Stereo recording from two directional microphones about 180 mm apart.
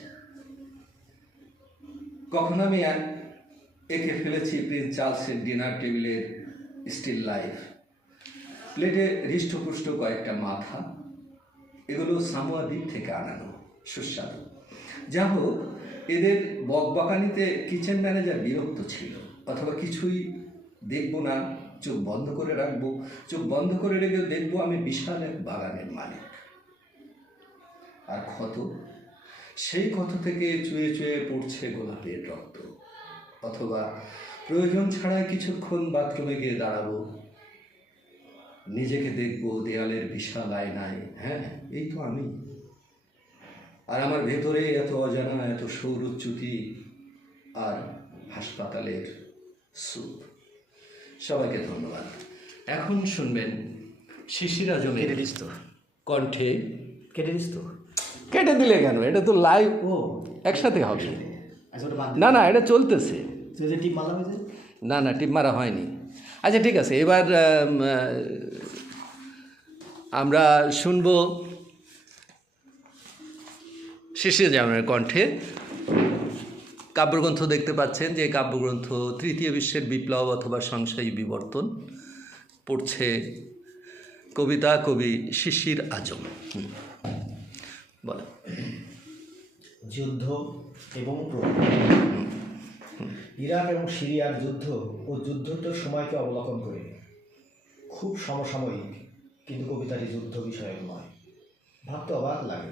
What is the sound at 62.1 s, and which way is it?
A man's voice, 10° right (ahead or behind).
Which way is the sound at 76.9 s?
20° left (ahead or behind).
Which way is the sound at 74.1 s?
5° left (ahead or behind).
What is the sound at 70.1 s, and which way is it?
A man's voice, centre (ahead or behind).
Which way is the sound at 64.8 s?
5° right (ahead or behind).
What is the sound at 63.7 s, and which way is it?
Speech, 45° left (ahead or behind).